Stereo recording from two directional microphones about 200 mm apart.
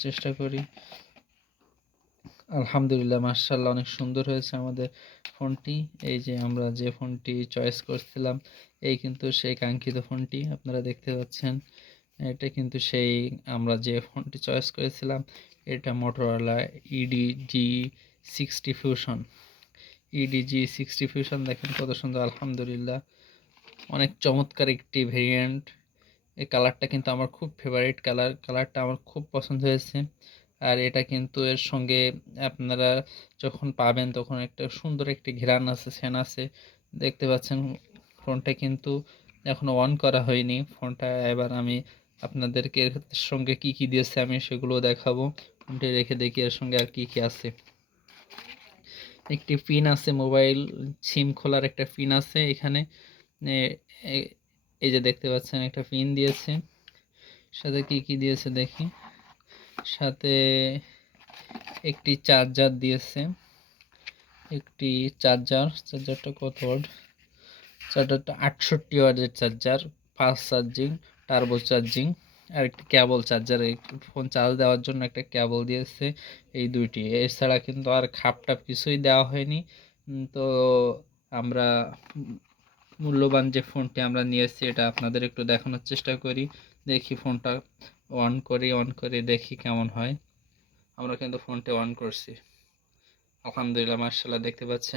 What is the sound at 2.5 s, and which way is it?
Speech, 30° left (ahead or behind).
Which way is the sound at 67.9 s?
35° left (ahead or behind).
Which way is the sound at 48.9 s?
35° left (ahead or behind).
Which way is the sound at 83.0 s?
45° left (ahead or behind).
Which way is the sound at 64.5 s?
35° left (ahead or behind).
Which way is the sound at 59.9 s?
30° left (ahead or behind).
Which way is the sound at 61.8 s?
30° left (ahead or behind).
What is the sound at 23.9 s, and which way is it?
Speech, 35° left (ahead or behind).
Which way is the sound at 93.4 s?
40° left (ahead or behind).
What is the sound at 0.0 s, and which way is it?
Speech, 30° left (ahead or behind).